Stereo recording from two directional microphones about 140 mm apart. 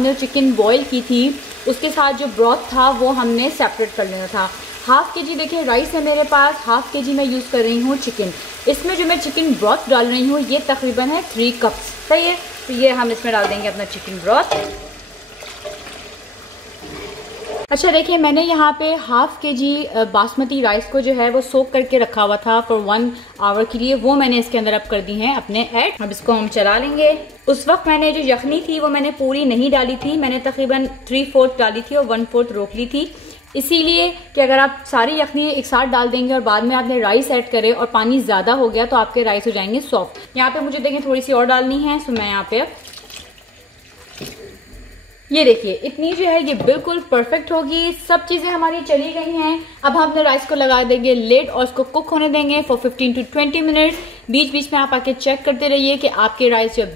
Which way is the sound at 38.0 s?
30° left (ahead or behind).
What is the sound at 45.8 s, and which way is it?
A woman's voice, 45° left (ahead or behind).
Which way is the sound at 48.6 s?
10° left (ahead or behind).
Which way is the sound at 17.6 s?
35° left (ahead or behind).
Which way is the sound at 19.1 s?
30° left (ahead or behind).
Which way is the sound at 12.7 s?
10° left (ahead or behind).